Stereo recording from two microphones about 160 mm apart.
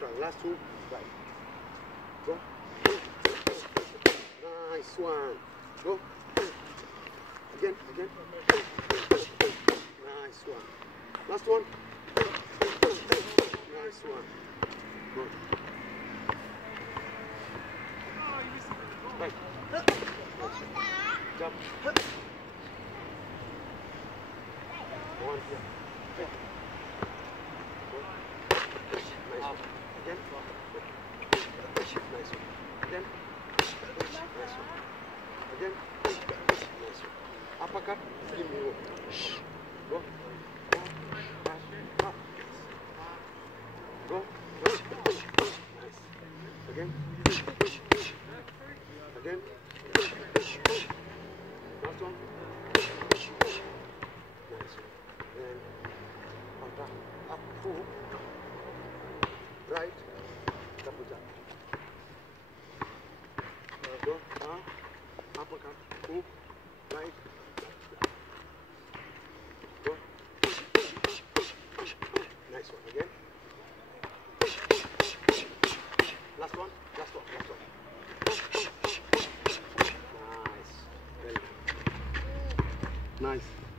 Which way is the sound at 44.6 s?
10° right (ahead or behind).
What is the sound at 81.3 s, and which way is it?
Basketball bounce, 5° right (ahead or behind).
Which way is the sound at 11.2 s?
15° right (ahead or behind).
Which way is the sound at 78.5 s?
5° right (ahead or behind).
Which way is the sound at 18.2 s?
25° right (ahead or behind).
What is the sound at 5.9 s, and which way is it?
Basketball bounce, 20° right (ahead or behind).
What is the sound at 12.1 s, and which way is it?
Fireworks, 15° right (ahead or behind).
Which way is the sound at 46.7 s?
5° left (ahead or behind).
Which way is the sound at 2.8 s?
15° right (ahead or behind).